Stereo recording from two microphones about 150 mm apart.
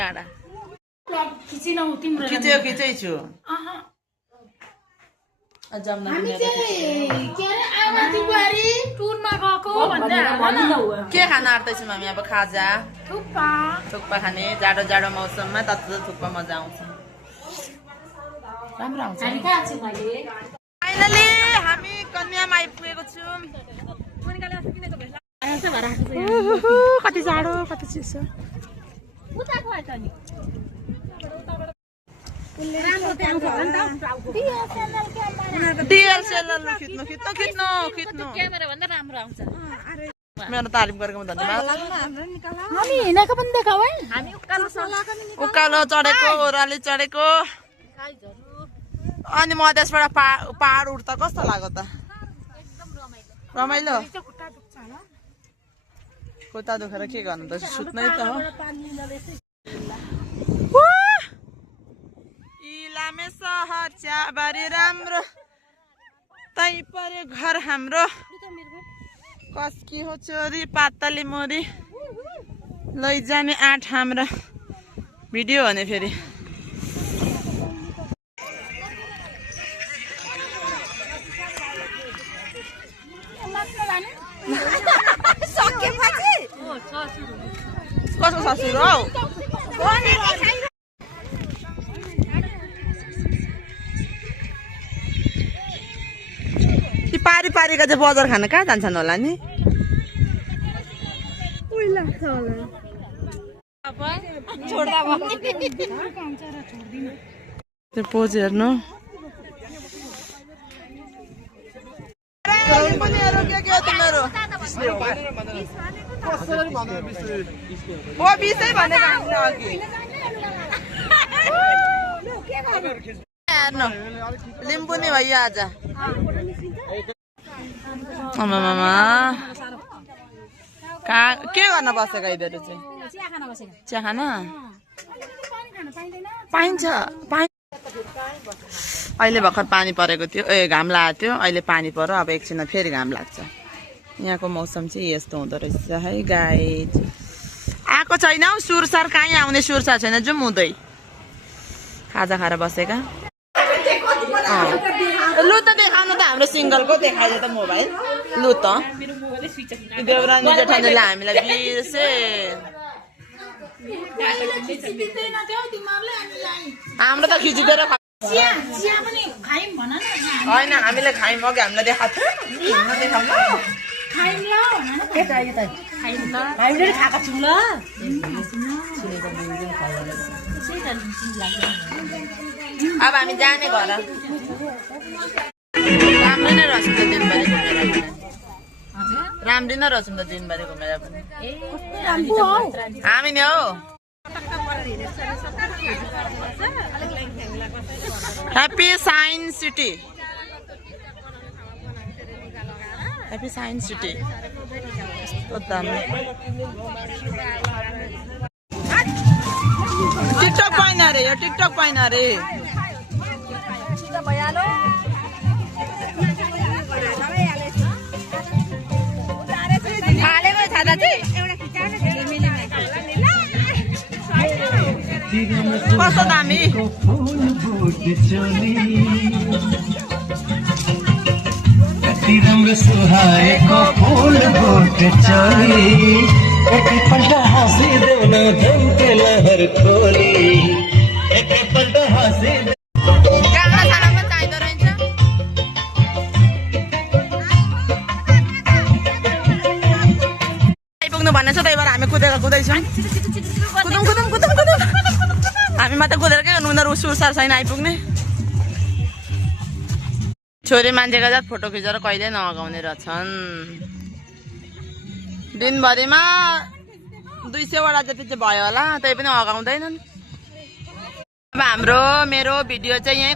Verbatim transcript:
टाढा खिचिनौ तिम्रो खिच्यो खिचै छु अहा अजम न हामी चाहिँ के रे आमाती बुहारी टुरमा गएको भन्दा के खान आर्दैछौँ हामी अब खाजा थुक्पा थुक्पा खाने जाडो जाडो मौसममा तत्तो थुक्पा मजा आउँछ राम्रो आउँछ हामी कहाँ छु मैले फाइनली हामी कन्यामा आइपुगेको छौं मोनिकाले अस्ति किनेको भेला आउँछ भरा कति जाडो कति चिसो उताको आछ नि राम्रो त्यहाँ आउँछ नि त डीएल च्यानल खिच्नु खिच्नु खिच्नु खिच्नु क्यामेरा भन्दा राम्रो आउँछ मेरो तारिफ गरेको धन्यवाद हामी हिँडेको पनि देखाऊ है हामी उकालो सलाको नि उकालो चढेको ओराली चढेको अनि मधेसबाट पहाड उड्दा कस्तो लाग्यो त एकदम रमाइलो रमाइलो खुट्टा दुख्छ हैन खुट्टा दुखेर के गर्नु त सुत्नै त हो इलामे सहर च्याबारी राम्रो तै परे घर हाम्रो कसकी हो चोरी पातली मोरी लैजाने आठ हाम्रो भिडियो भने फेरि कसको ससुर हौ पारी पारीका चाहिँ बजार खान कहाँ जान्छन् होला नि त्यो पोज हेर्नु लिम्बू नि भइयो आज आमा मामा का के गर्न बसेको यिनीहरु चाहिँ चिया खान बसेको चिया खान पाइन्छ अहिले भर्खर पानी परेको थियो ए घाम लागेको थियो अहिले पानी पर्यो अब एकछिनमा फेरि घाम लाग्छ यहाँको मौसम चाहिँ यस्तो हुँदो रहेछ है गाइज आएको छैन हौ सुरसार कहीँ आउने सुरसार छैन जाउँ हुँदै खाजा खाएर बसेका लु त देखाउनु त हाम्रो सिंगलको देखाइदियो त मोबाइल लु त देवरानी जेठानीले हामीलाई बिर्से हाम्रो त खिचिदिएर होइन हामीले खायौँ अघि हामीलाई देखाएको अब हामी जाने घर राम्रो नै रहेछ त दिनभरि घुमेर राम्रो नै रहेछ त दिनभरि घुमेर पनि हामी नै हो happy science city happy science city TikTok पाइन अरे यो टिकटक पाइन अरे कस्तो दामी कति राम्रो सुहाएको फूल बोट चली एकपल्ट हाँसिदेऊ न धम्के लहर खोली एकपल्ट हाँसिदेऊ आइपुग्नु भनेछ त्यही भएर हामी कुदेर कुदैछौँ कुदौँ कुदौँ कुदौँ कुदौँ हामी मात्र कुदेर के गर्नु उनीहरू सुरसार छैन आइपुग्ने छोरी मान्छेको जात फोटो खिचेर कहिले नअगाउने रहेछन् दिनभरिमा दुई सयवटा जति चाहिँ भयो होला त्यही पनि अगाउँदैनन् अब हाम्रो मेरो भिडियो चाहिँ यहीँ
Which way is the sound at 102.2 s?
90° right.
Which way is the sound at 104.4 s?
40° right (ahead or behind).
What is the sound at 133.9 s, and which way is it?
Speech, 10° right (ahead or behind).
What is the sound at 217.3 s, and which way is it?
Music, 90° right.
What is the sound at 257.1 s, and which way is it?
Speech, centre (ahead or behind).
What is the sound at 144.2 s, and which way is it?
Speech, 35° right (ahead or behind).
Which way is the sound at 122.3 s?
75° right (ahead or behind).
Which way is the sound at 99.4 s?
75° left (ahead or behind).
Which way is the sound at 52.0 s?
15° left (ahead or behind).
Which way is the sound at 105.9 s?
75° right (ahead or behind).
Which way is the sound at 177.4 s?
40° right (ahead or behind).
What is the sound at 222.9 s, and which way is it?
Music, 65° left (ahead or behind).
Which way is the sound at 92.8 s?
80° left.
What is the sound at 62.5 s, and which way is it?
Speech, 5° right (ahead or behind).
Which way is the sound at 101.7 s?
65° right (ahead or behind).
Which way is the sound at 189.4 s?
5° right (ahead or behind).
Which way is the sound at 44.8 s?
35° left (ahead or behind).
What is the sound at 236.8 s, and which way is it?
Music, centre (ahead or behind).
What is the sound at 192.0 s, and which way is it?
A woman's voice, 20° left (ahead or behind).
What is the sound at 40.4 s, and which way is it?
A man's voice, 5° left (ahead or behind).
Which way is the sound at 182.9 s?
10° left (ahead or behind).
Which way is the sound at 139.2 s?
15° right (ahead or behind).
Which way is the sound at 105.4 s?
55° right (ahead or behind).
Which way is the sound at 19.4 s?
30° left (ahead or behind).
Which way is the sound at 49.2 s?
15° right (ahead or behind).